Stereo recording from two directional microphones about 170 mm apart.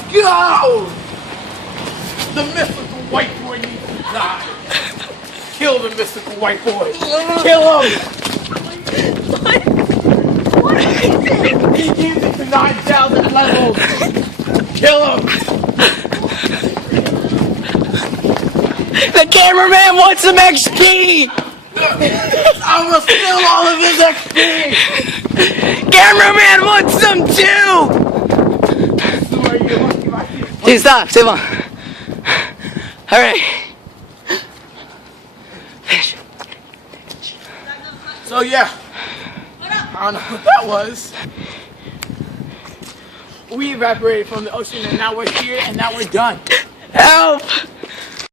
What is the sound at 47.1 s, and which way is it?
Speech, 25° left (ahead or behind).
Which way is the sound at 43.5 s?
10° right (ahead or behind).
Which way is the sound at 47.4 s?
5° left (ahead or behind).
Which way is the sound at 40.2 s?
5° right (ahead or behind).